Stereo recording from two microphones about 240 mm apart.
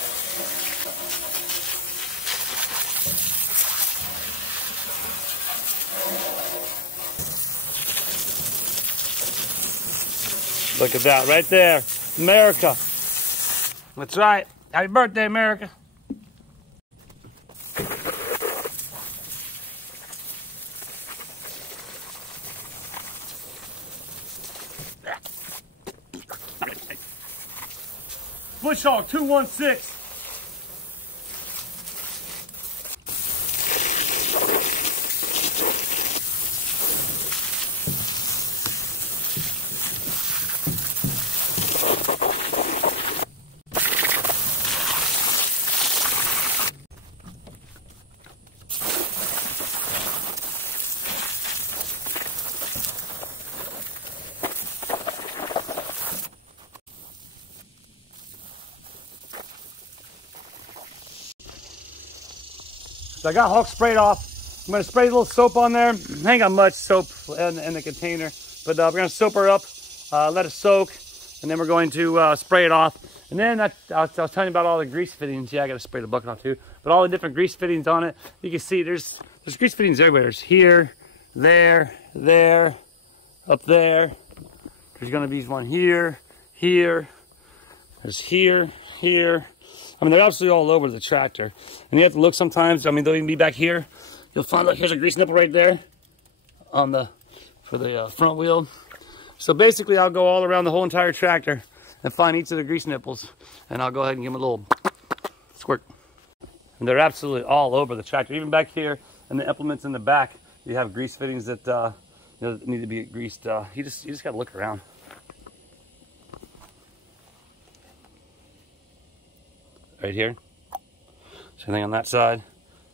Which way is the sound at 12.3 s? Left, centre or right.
Centre.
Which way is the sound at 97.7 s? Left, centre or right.
Left.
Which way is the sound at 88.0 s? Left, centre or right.
Centre.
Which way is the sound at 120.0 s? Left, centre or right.
Centre.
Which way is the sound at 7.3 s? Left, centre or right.
Centre.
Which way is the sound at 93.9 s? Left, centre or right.
Centre.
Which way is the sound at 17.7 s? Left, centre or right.
Centre.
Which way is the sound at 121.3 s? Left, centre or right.
Centre.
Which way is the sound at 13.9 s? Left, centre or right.
Centre.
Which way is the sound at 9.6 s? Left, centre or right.
Centre.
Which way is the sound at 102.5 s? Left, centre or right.
Centre.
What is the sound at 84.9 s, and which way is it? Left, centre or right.
Speech, centre.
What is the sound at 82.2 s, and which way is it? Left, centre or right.
Speech, left.